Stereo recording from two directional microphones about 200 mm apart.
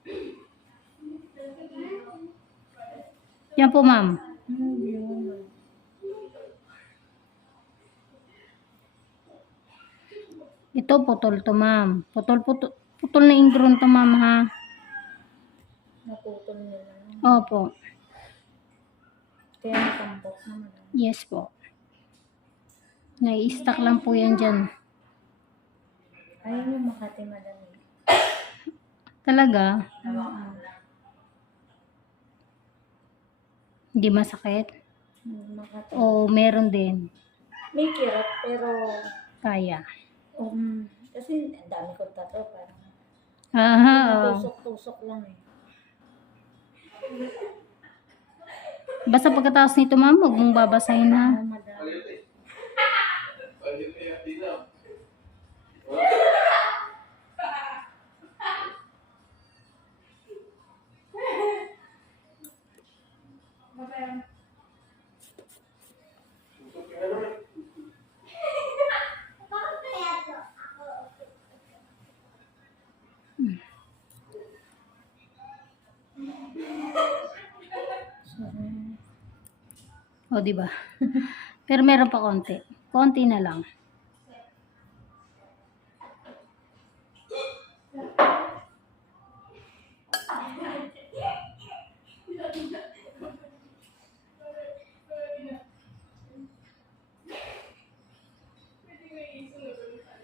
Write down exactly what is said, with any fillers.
Yan po, ma'am. Ito, putol to, ma'am. Putol, putol, putol na ingron to, ma'am, ha? Naputol nila. Opo. Kaya nakampok naman. Yes po. Nai-stack lang po yan dyan. Ayaw mo Makati, madami. Talaga? Uh-huh. Hindi masakit? Makati. O meron din? May kirot, pero... Kaya. Um, kasi ang dami kong tato, parang... Aha. Tusok-tusok lang eh. Basta pagkatapos nito, ma'am, huwag mong babasahin, ha? O, oh, diba? Pero meron pa konti. Konti na lang.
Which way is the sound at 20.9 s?
60° left (ahead or behind).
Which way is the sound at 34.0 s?
60° left (ahead or behind).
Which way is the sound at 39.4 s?
60° left (ahead or behind).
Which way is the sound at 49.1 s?
65° left (ahead or behind).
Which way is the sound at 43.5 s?
65° left (ahead or behind).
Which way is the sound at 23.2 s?
60° left (ahead or behind).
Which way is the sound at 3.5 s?
60° left (ahead or behind).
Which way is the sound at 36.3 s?
60° left (ahead or behind).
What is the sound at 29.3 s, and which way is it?
A woman's voice, 60° left (ahead or behind).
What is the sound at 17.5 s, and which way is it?
Speech, 75° left (ahead or behind).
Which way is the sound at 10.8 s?
60° left (ahead or behind).